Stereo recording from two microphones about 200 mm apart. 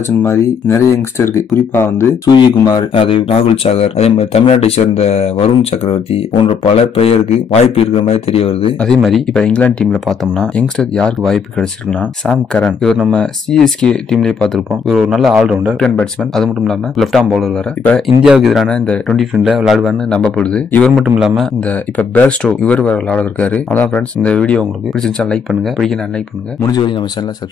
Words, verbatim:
மாதிரி நிறைய யங்ஸ்டருக்கு, குறிப்பா வந்து சூரியகுமார், அது ராகுல் சாகர், அதே மாதிரி தமிழ்நாட்டை சேர்ந்த வருண் சக்கரவர்த்தி போன்ற பல பிளேயருக்கு வாய்ப்பு இருக்கிற மாதிரி தெரிய வருது. அதே மாதிரி இப்ப இங்கிலாந்து டீம்ல பார்த்தோம்னா யங்ஸ்டர் யாருக்கு வாய்ப்பு கிடைச்சிருக்குன்னா சாம் கரன். இவர் நம்ம சிஎஸ்கே டீம்லயே பார்த்திருப்போம். இவர் ஒரு நல்ல ஆல்ரவுண்டர், டென் பேட்ஸ்மேன், அது மட்டும் இல்லாம லெப்ட் ஆர்ம் பவுலர் வேற. இப்ப இந்தியாவுக்கு எதிரான இந்த டுவெண்ட்டி டுவெண்ட்டில விளையாடுவான்னு நம்பப்படுது. இவர் மட்டும் இல்லாம இந்த இப்ப பேர்ஸ்டோ இவர் வேற விளையாட இருக்காரு. அதான் ஃப்ரெண்ட்ஸ், இந்த வீடியோ உங்களுக்கு பிடிச்சிருந்தா லைக் பண்ணுங்க, பிடிக்கல லைக் பண்ணுங்க, முடிஞ்ச வரைக்கும் நம்ம சேனலை சப்ஸ்கிரைப்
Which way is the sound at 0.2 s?
10° left (ahead or behind).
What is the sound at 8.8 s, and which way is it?
Speech, centre (ahead or behind).